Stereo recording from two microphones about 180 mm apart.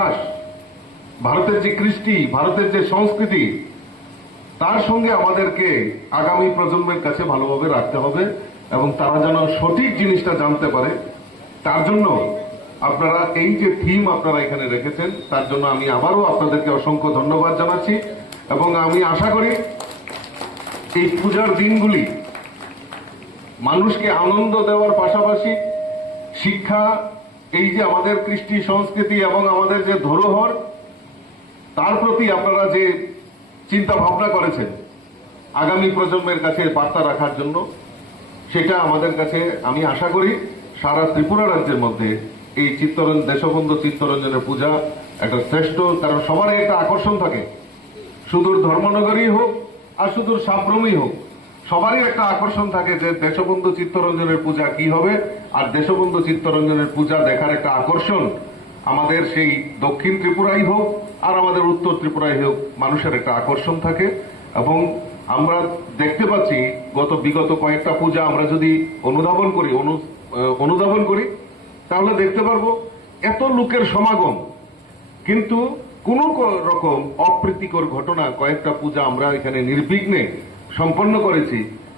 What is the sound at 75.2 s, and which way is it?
A man's voice, 45° left (ahead or behind).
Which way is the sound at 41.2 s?
30° left (ahead or behind).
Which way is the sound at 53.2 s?
45° left (ahead or behind).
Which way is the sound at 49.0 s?
35° left (ahead or behind).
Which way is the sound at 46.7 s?
30° left (ahead or behind).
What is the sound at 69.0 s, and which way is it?
A man's voice, 35° left (ahead or behind).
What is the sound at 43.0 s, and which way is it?
A man's voice, 40° left (ahead or behind).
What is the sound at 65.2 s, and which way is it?
A man's voice, 50° left (ahead or behind).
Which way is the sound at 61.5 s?
50° left (ahead or behind).